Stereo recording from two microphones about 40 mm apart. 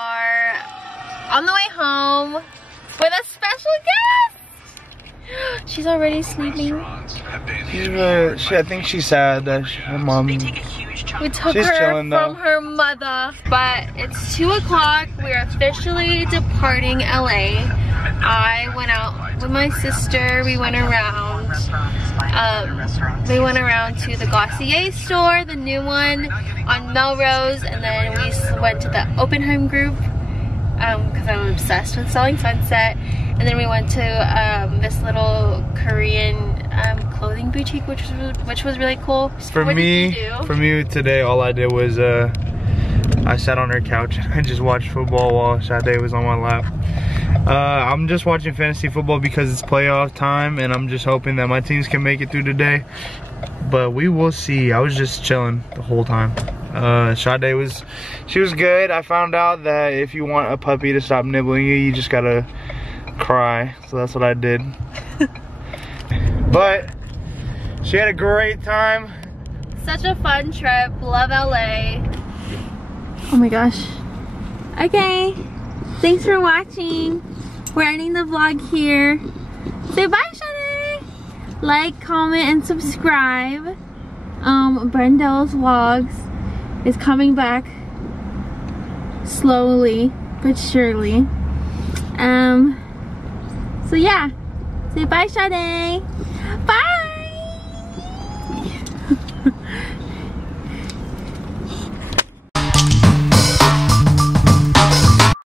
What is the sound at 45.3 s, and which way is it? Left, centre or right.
Speech, centre.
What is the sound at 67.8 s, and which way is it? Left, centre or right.
Speech, right.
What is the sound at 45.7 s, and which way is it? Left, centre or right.
Speech, left.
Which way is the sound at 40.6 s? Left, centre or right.
Centre.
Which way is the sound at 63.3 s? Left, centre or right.
Centre.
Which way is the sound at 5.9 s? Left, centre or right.
Centre.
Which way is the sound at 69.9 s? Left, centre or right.
Centre.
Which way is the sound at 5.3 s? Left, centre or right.
Left.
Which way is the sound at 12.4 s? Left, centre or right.
Left.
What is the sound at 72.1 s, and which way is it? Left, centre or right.
Vehicle, right.